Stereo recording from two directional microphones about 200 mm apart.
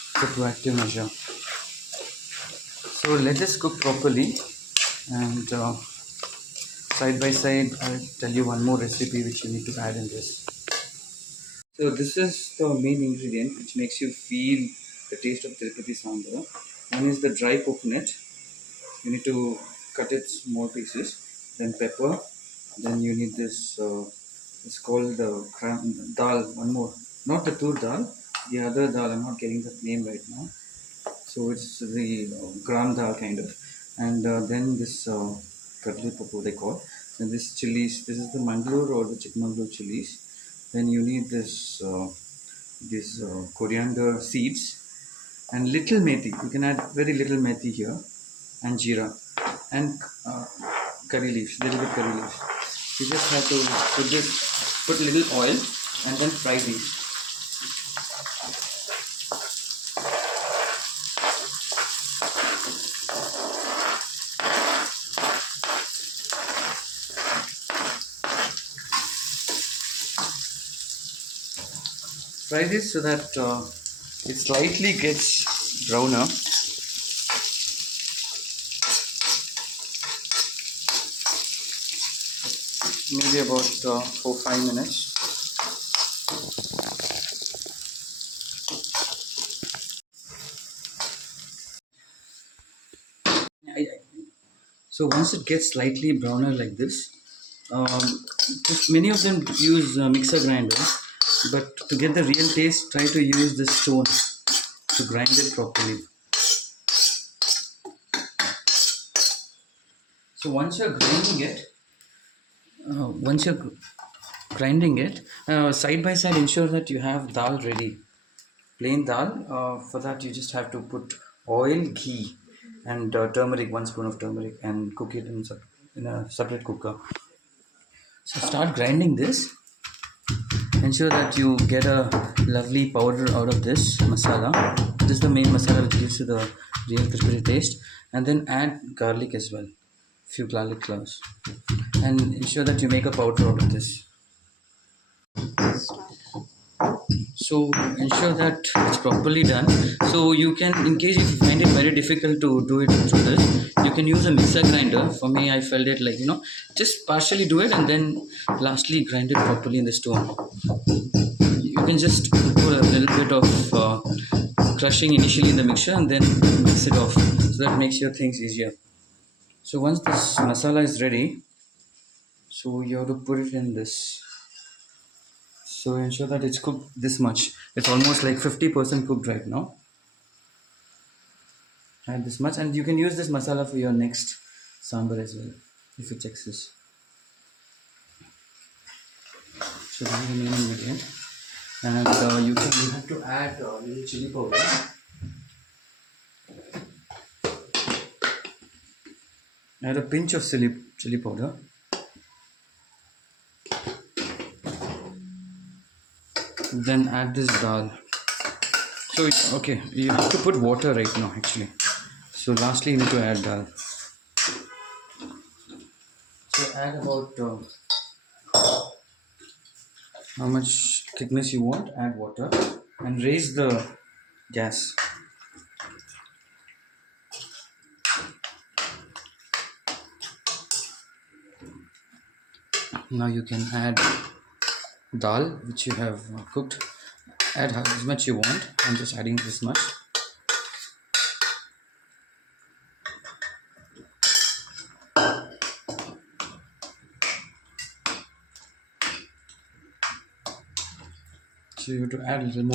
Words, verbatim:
the proactive measure. So let this cook properly, and uh, side by side I'll tell you one more recipe which you need to add in this. So this is the main ingredient which makes you feel the taste of Tirupati Sambar. One is the dry coconut. You need to cut it small pieces. Then pepper. Then you need this, uh, it's called the dal, one more. Not the tur dal, the other dal, I'm not getting that name right now. So it's the uh, gram dal kind of. And uh, then this uh, kadli papu they call. And this chilies, this is the Mangalore or the Chikmagalur chilies. Then you need this, uh, these uh, coriander seeds. And little methi, you can add very little methi here, and jeera, and uh, curry leaves, little bit curry leaves. You just have to put this, put little oil, and then fry these. Fry this so that uh, it slightly gets browner. Maybe about uh, four five minutes. So once it gets slightly browner like this, um, many of them use uh, mixer grinder. But to get the real taste, try to use this stone to grind it properly. So once you're grinding it, uh, once you're grinding it, uh, side by side ensure that you have dal ready. Plain dal, uh, for that you just have to put oil, ghee and uh, turmeric, one spoon of turmeric, and cook it in, in a separate cooker. So start grinding this. Ensure that you get a lovely powder out of this masala. This is the main masala which gives you the real Tirupati taste. And then add garlic as well, few garlic cloves, and ensure that you make a powder out of this. So ensure that it's properly done. So you can, in case if you find it very difficult to do it through this, you can use a mixer grinder. For me, I felt it like, you know, just partially do it and then lastly grind it properly in the stone. You can just do a little bit of uh, crushing initially in the mixture and then mix it off. So that makes your things easier. So once this masala is ready, so you have to put it in this. So ensure that it's cooked this much. It's almost like fifty percent cooked right now. Add this much, and you can use this masala for your next sambar as well if it's excess. So this is the main ingredient, and uh, you can you have to add a uh, little chili powder. Add a pinch of chili chili powder. Then add this dal. So it, okay, you have to put water right now actually. So lastly you need to add dal. So add about uh, how much thickness you want. Add water and raise the gas. Now you can add dal which you have uh, cooked. Add as much you want. I'm just adding this much. So you have to add a little more.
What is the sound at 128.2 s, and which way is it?
Speech, 25° right (ahead or behind).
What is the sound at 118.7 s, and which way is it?
Speech, 15° right (ahead or behind).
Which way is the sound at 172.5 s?
20° right (ahead or behind).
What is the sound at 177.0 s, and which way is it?
Speech, 10° right (ahead or behind).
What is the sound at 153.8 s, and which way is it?
Speech, 30° right (ahead or behind).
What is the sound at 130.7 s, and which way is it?
Speech, 20° right (ahead or behind).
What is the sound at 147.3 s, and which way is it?
Speech, 25° right (ahead or behind).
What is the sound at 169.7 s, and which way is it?
Speech, 25° right (ahead or behind).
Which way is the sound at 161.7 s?
30° right (ahead or behind).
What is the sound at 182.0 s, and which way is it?
Speech, 15° right (ahead or behind).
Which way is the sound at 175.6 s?
30° right (ahead or behind).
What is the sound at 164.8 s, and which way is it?
Speech, 35° right (ahead or behind).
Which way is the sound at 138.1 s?
20° right (ahead or behind).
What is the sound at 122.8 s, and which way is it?
Speech, 20° right (ahead or behind).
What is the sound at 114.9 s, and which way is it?
Speech, 50° right (ahead or behind).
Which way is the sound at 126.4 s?
25° right (ahead or behind).